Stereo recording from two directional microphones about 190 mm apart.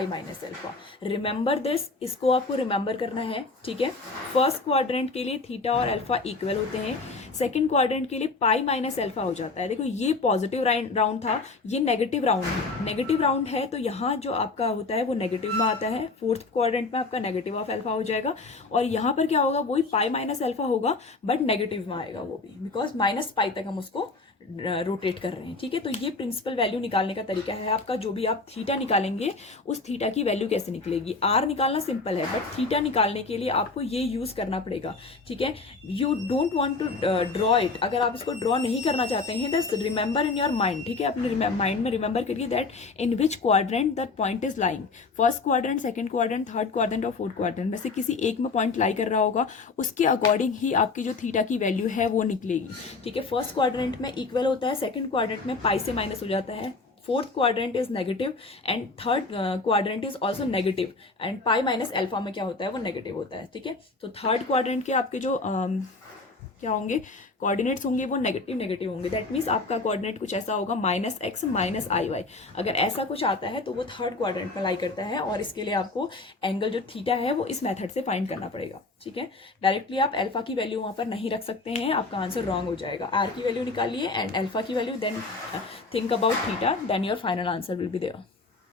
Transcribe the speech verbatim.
Minus alpha. Remember this, इसको आपको remember करना है, ठीक है। फर्स्ट क्वाड्रेंट के लिए थीटा और अल्फा इक्वल होते हैं, सेकंड क्वाड्रेंट के लिए पाई माइनस अल्फा हो जाता है। देखो ये पॉजिटिव राउंड था, ये नेगेटिव राउंड है, नेगेटिव राउंड है तो यहाँ जो आपका होता है वो नेगेटिव में आता है, फोर्थ क्वाड्रेंट में आपका नेगेटिव ऑफ अल्फा हो जाएगा, और यहाँ पर क्या होगा, वही पाई माइनस अल्फा होगा बट नेगेटिव में आएगा वो भी, बिकॉज माइनस पाई तक हम उसको रोटेट कर रहे हैं, ठीक है। तो ये प्रिंसिपल वैल्यू निकालने का तरीका है आपका। जो भी आप थीटा निकालेंगे उस थीटा की वैल्यू कैसे निकलेगी, आर निकालना सिंपल है बट थीटा निकालने के लिए आपको ये यूज करना पड़ेगा, ठीक है। You don't want to draw it, अगर आप इसको ड्रॉ नहीं करना चाहते हैं just remember in your mind, ठीक है। अपने माइंड में रिमेंबर करिए that in which quadrant that point is lying, first quadrant, second quadrant, third quadrant और फोर्थ क्वाड्रेंट में से किसी एक में पॉइंट लाई कर रहा होगा, उसके अकॉर्डिंग ही आपकी जो थीटा की वैल्यू है वो निकलेगी, ठीक है। फर्स्ट क्वाड्रेंट में इक्वल होता है, सेकंड क्वाड्रेंट में पाई से माइनस हो जाता है, fourth quadrant is negative and third quadrant is also negative and pi minus alpha में क्या होता है वो नेगेटिव होता है, ठीक है। तो थर्ड क्वाड्रेंट के आपके जो uh, क्या होंगे कोऑर्डिनेट्स होंगे वो नेगेटिव नेगेटिव होंगे, दैट मीन्स आपका कोऑर्डिनेट कुछ ऐसा होगा माइनस एक्स माइनस आई वाई। अगर ऐसा कुछ आता है तो वो थर्ड क्वाड्रेंट में लाई करता है, और इसके लिए आपको एंगल जो थीटा है वो इस मेथड से फाइंड करना पड़ेगा, ठीक है। डायरेक्टली आप अल्फा की वैल्यू वहाँ पर नहीं रख सकते हैं, आपका आंसर रॉन्ग हो जाएगा। आर की वैल्यू निकालिए एंड अल्फा की value, then think about theta, then your final answer will be there.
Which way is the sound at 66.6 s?
40° left (ahead or behind).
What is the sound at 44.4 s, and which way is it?
Speech, 40° left (ahead or behind).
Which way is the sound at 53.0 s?
30° left (ahead or behind).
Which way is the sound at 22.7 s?
25° left (ahead or behind).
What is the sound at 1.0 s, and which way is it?
A woman's voice, 30° left (ahead or behind).